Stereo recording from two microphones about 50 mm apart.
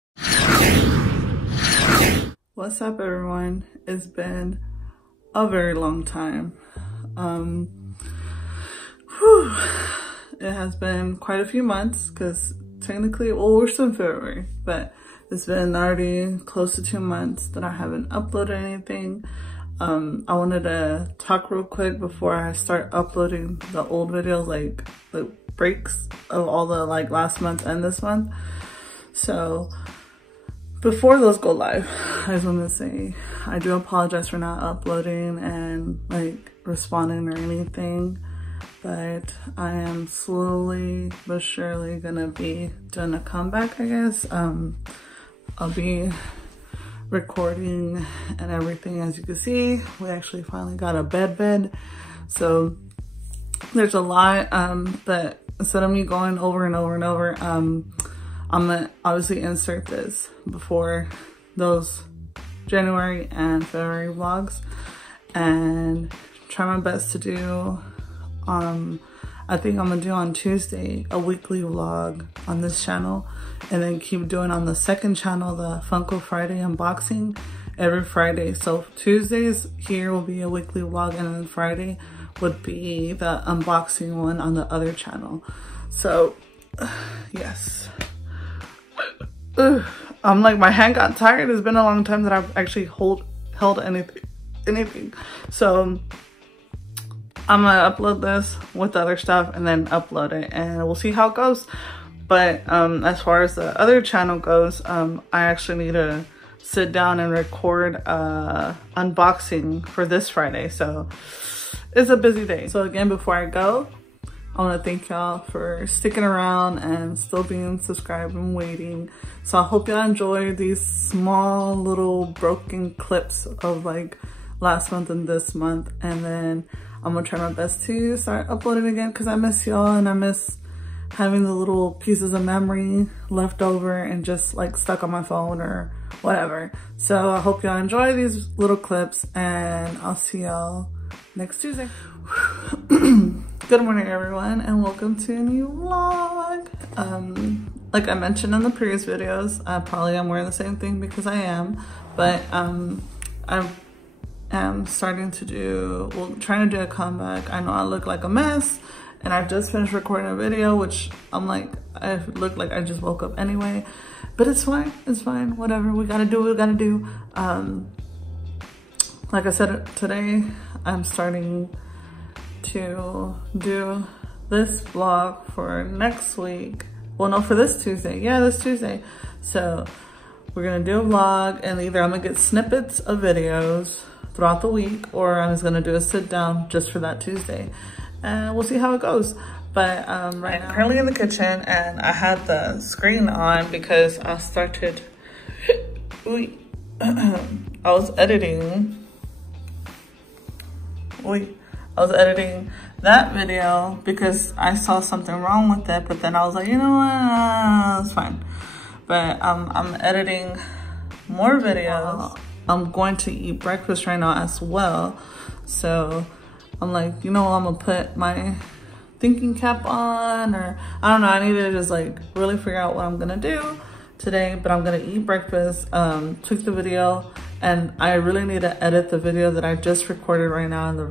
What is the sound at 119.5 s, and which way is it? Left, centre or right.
Speech, left.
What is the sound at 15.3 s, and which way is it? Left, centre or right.
Speech, left.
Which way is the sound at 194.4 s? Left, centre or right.
Left.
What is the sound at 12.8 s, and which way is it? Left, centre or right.
Speech, left.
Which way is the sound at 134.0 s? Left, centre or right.
Left.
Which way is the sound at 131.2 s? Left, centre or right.
Left.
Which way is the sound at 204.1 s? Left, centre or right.
Right.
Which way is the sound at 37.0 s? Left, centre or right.
Left.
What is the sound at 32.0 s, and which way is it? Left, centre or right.
Speech, left.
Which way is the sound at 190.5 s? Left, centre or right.
Right.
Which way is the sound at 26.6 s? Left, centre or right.
Left.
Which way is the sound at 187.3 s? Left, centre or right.
Centre.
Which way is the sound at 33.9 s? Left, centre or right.
Left.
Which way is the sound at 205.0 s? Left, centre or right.
Right.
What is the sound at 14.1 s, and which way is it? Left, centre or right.
Speech, centre.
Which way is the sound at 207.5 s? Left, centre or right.
Right.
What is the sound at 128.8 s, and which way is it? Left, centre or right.
Speech, left.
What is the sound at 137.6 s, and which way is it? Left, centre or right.
Speech, left.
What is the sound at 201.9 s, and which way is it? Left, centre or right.
A man's voice, right.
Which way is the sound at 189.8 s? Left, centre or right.
Centre.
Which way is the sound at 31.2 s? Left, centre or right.
Centre.